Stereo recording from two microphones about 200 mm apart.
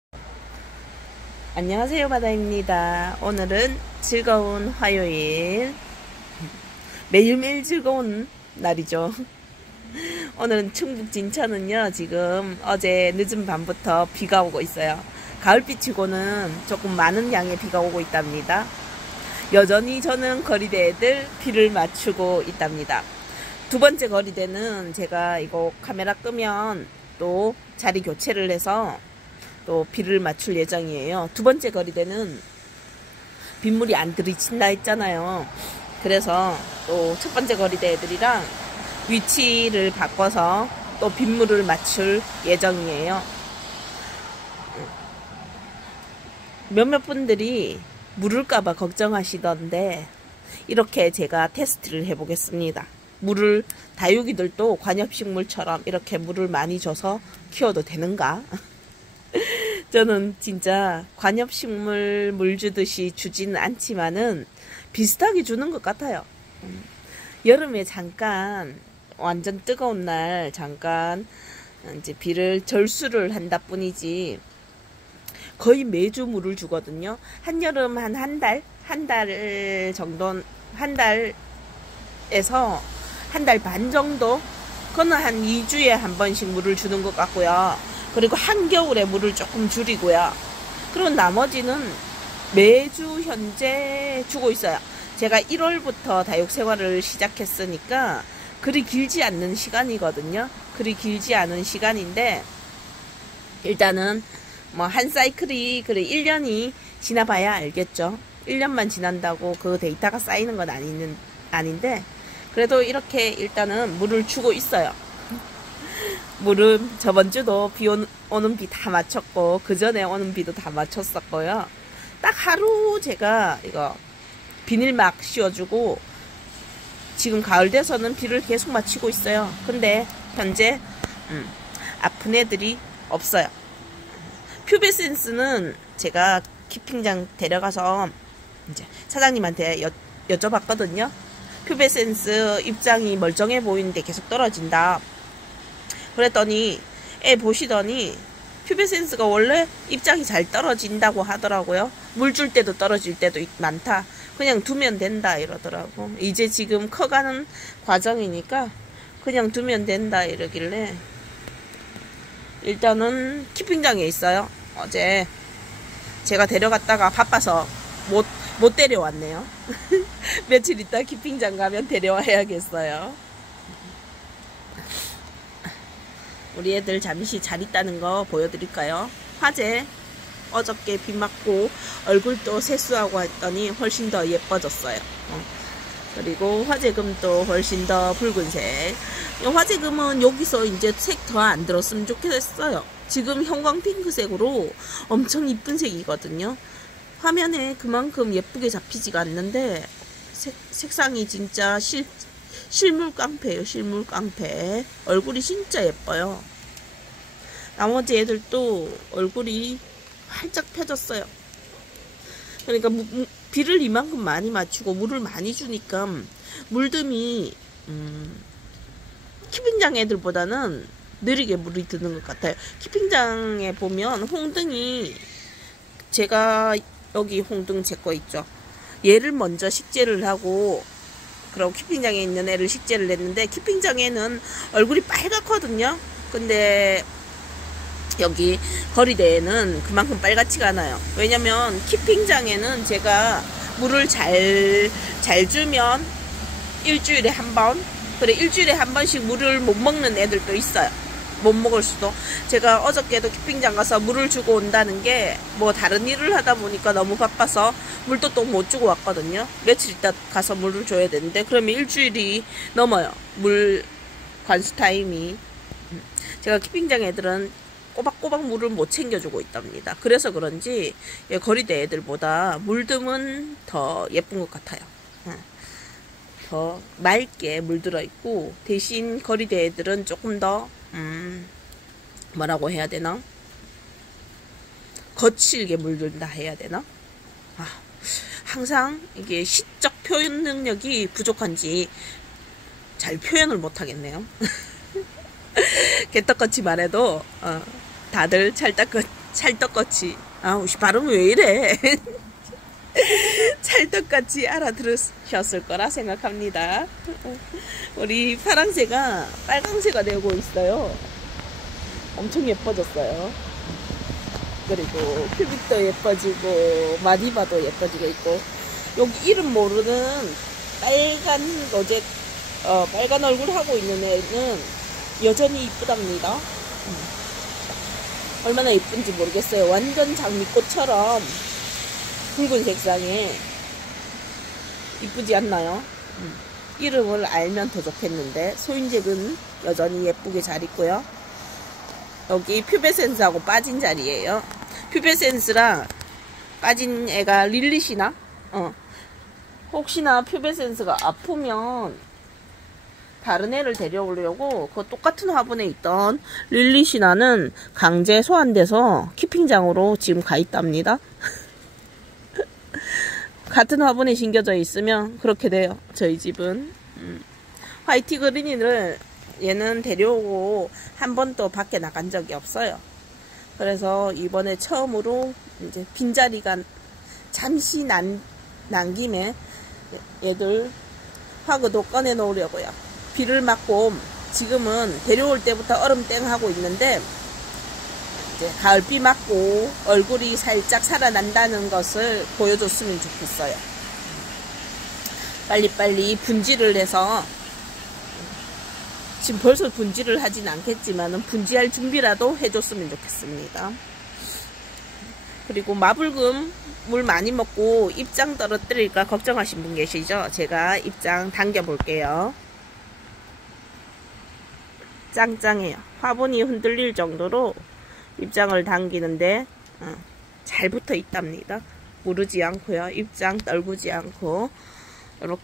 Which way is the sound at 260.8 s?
10° right (ahead or behind).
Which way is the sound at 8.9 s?
10° right (ahead or behind).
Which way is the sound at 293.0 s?
Centre (ahead or behind).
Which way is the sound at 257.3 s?
10° right (ahead or behind).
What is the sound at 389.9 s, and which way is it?
Speech, 15° right (ahead or behind).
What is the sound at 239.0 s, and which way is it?
Speech, 5° left (ahead or behind).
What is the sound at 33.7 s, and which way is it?
Speech, 5° right (ahead or behind).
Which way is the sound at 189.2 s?
5° left (ahead or behind).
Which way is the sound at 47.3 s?
5° right (ahead or behind).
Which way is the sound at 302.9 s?
5° right (ahead or behind).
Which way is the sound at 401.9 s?
10° right (ahead or behind).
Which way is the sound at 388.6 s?
15° right (ahead or behind).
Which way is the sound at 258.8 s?
5° left (ahead or behind).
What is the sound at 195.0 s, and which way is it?
A woman's voice, 10° left (ahead or behind).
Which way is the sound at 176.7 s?
5° left (ahead or behind).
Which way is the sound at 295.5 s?
Centre (ahead or behind).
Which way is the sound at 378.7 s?
15° right (ahead or behind).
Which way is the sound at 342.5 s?
15° right (ahead or behind).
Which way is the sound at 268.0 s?
5° left (ahead or behind).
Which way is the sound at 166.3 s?
5° right (ahead or behind).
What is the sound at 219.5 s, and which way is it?
Speech, 5° left (ahead or behind).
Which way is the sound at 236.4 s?
Centre (ahead or behind).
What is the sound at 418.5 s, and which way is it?
Speech, 5° right (ahead or behind).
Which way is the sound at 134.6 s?
Centre (ahead or behind).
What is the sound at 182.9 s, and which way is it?
Speech, 15° left (ahead or behind).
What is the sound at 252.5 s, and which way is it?
Speech, 10° right (ahead or behind).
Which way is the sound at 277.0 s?
Centre (ahead or behind).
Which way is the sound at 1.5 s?
5° right (ahead or behind).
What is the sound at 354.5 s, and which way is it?
Speech, centre (ahead or behind).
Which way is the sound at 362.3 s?
15° right (ahead or behind).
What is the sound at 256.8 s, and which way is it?
Speech, 5° left (ahead or behind).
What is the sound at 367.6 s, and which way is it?
Speech, 5° left (ahead or behind).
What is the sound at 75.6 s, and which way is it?
A woman's voice, 5° right (ahead or behind).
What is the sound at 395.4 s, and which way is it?
Speech, 10° right (ahead or behind).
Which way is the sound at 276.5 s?
25° left (ahead or behind).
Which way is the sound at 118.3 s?
10° right (ahead or behind).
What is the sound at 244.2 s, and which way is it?
Speech, 5° right (ahead or behind).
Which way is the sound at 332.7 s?
25° right (ahead or behind).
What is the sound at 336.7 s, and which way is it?
Speech, 10° right (ahead or behind).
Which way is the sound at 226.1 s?
5° right (ahead or behind).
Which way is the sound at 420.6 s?
10° right (ahead or behind).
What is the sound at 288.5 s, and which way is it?
Speech, centre (ahead or behind).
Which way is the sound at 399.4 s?
10° right (ahead or behind).